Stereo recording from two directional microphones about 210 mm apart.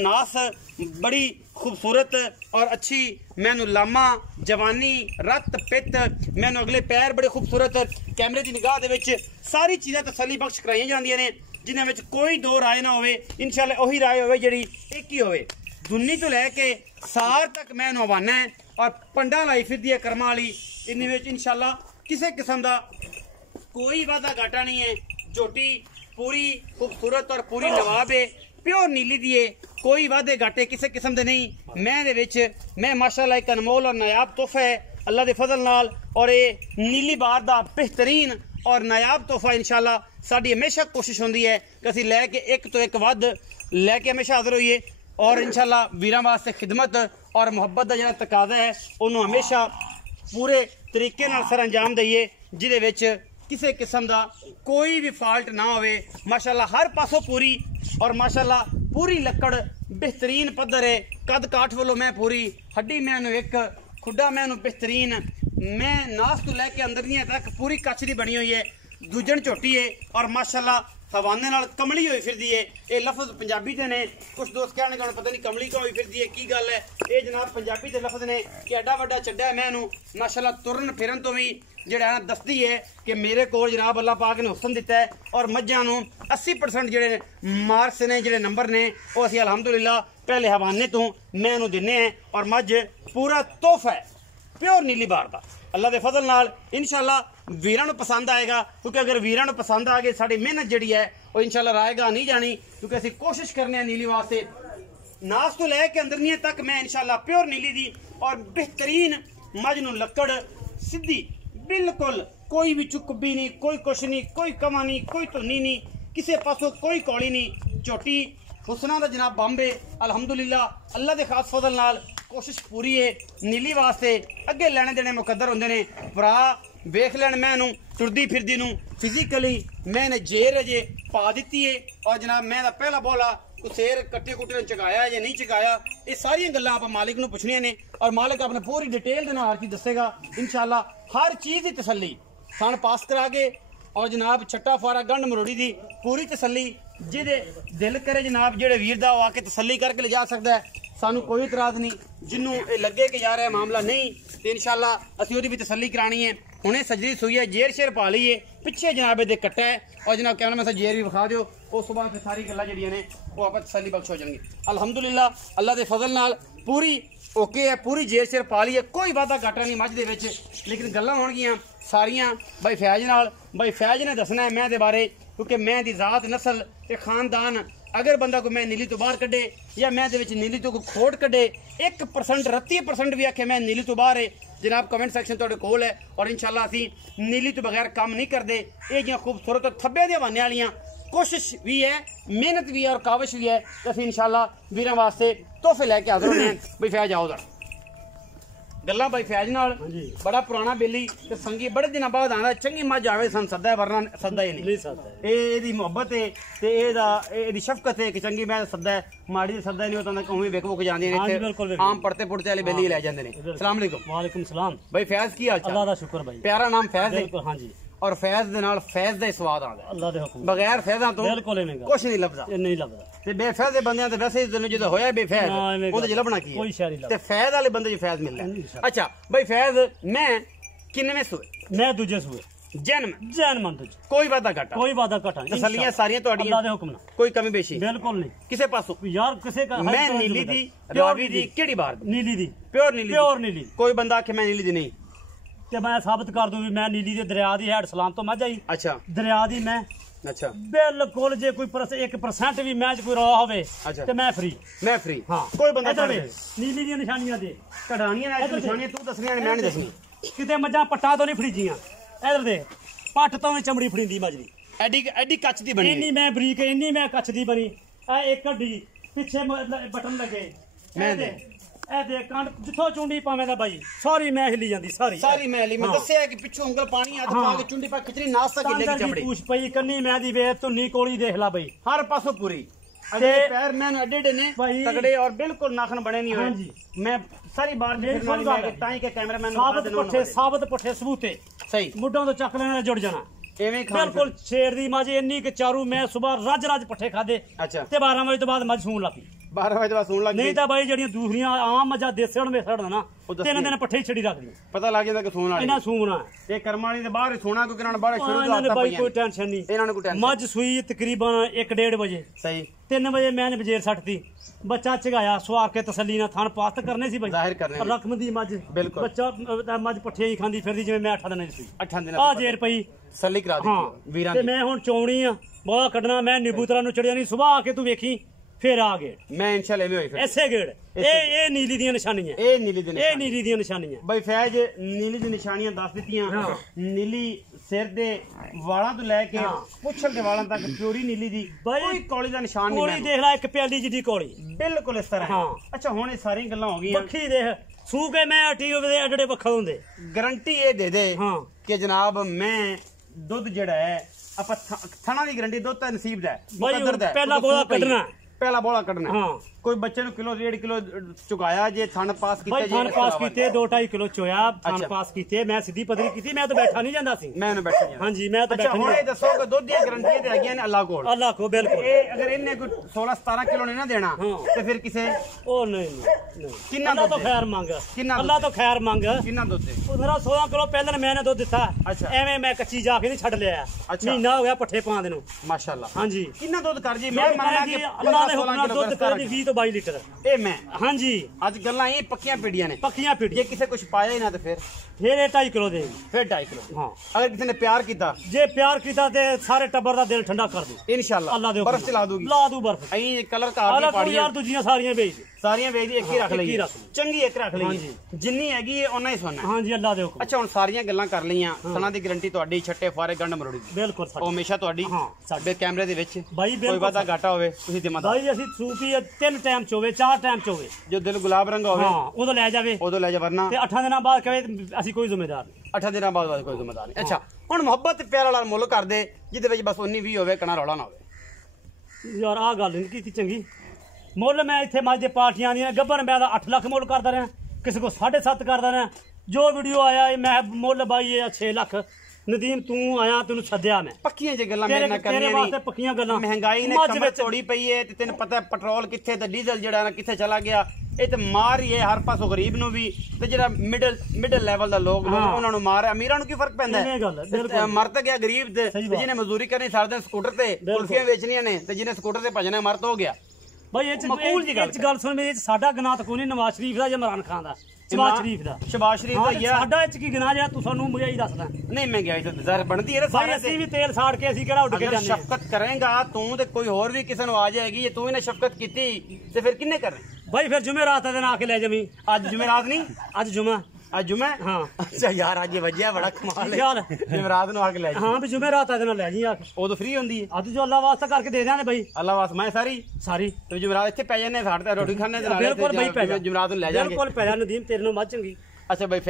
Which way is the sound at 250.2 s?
15° left (ahead or behind).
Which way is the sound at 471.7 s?
10° left (ahead or behind).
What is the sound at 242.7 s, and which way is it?
A man's voice, 10° left (ahead or behind).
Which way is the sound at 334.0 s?
15° left (ahead or behind).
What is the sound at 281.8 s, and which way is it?
A man's voice, 5° right (ahead or behind).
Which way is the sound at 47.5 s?
50° left (ahead or behind).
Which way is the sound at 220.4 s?
10° left (ahead or behind).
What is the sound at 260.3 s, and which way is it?
A man's voice, centre (ahead or behind).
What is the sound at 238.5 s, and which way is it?
A man's voice, 10° left (ahead or behind).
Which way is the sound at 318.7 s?
15° left (ahead or behind).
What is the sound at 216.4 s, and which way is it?
A man's voice, 10° left (ahead or behind).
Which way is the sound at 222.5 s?
Centre (ahead or behind).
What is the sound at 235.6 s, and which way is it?
A man's voice, 10° left (ahead or behind).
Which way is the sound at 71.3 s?
35° left (ahead or behind).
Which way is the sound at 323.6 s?
5° right (ahead or behind).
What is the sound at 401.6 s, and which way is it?
Speech, 15° left (ahead or behind).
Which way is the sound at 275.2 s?
35° right (ahead or behind).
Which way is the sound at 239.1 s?
5° right (ahead or behind).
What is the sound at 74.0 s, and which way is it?
Speech, 15° right (ahead or behind).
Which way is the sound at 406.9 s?
10° left (ahead or behind).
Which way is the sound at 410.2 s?
10° left (ahead or behind).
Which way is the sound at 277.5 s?
25° right (ahead or behind).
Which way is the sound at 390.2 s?
10° left (ahead or behind).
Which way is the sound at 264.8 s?
45° right (ahead or behind).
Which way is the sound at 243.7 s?
10° left (ahead or behind).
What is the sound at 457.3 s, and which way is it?
A man's voice, 10° left (ahead or behind).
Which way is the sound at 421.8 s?
10° right (ahead or behind).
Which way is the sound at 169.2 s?
40° left (ahead or behind).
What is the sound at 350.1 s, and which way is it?
A man's voice, 10° left (ahead or behind).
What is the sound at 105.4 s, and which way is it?
A man's voice, 35° left (ahead or behind).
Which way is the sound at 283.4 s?
20° right (ahead or behind).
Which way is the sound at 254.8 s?
15° left (ahead or behind).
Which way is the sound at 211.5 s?
5° right (ahead or behind).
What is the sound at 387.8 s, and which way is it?
Speech, 5° right (ahead or behind).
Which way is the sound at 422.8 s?
10° left (ahead or behind).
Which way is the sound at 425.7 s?
10° left (ahead or behind).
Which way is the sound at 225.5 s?
5° right (ahead or behind).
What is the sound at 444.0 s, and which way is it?
A man's voice, 10° left (ahead or behind).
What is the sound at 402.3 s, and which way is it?
Speech, centre (ahead or behind).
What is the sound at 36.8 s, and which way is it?
Speech, 30° left (ahead or behind).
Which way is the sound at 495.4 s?
10° right (ahead or behind).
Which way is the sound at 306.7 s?
10° left (ahead or behind).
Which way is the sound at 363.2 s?
10° right (ahead or behind).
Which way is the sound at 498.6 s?
5° left (ahead or behind).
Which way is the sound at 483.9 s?
10° left (ahead or behind).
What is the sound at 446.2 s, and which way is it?
A man's voice, 10° left (ahead or behind).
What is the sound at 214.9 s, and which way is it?
A man's voice, 10° left (ahead or behind).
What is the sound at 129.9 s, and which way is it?
A man's voice, 15° right (ahead or behind).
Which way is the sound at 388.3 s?
10° left (ahead or behind).